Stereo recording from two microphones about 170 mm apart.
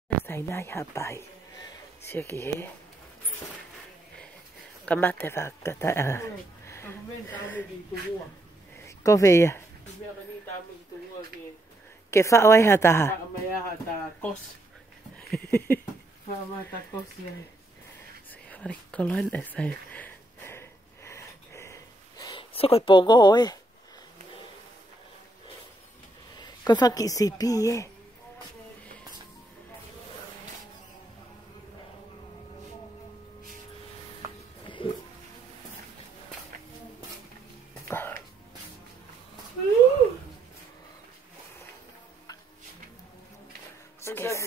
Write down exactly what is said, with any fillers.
Saina ihan päin. Sielläkin kamate vaikka tää. Kovia. Kefa on ihan tähän. Me jäädään kos. Mä tää kosia. Se on rikkoloin tässä. Se on pongo eh. Có phát kỵ sĩ bì ấy.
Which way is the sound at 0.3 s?
15° left (ahead or behind).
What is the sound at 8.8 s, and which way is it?
Speech, 20° left (ahead or behind).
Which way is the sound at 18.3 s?
10° left (ahead or behind).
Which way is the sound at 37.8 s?
15° left (ahead or behind).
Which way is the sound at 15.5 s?
10° left (ahead or behind).